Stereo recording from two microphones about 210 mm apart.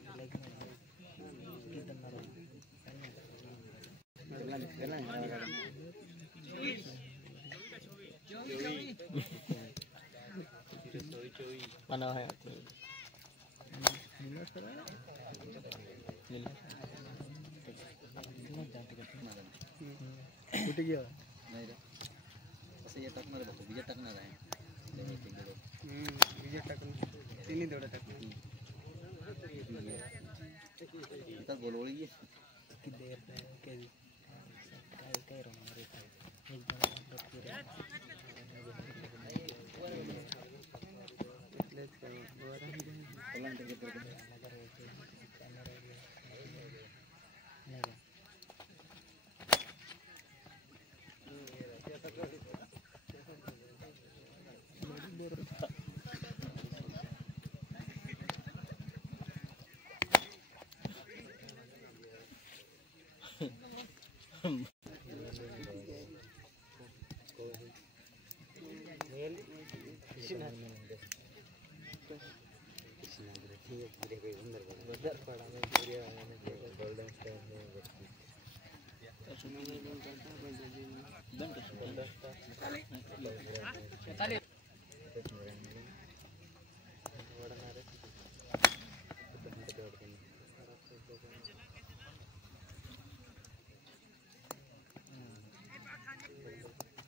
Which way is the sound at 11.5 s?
30° left (ahead or behind).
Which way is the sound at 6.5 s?
50° left (ahead or behind).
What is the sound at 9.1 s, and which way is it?
Music, 30° left (ahead or behind).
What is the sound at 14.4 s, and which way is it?
Speech, 55° left (ahead or behind).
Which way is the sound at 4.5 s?
50° right (ahead or behind).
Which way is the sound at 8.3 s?
50° left (ahead or behind).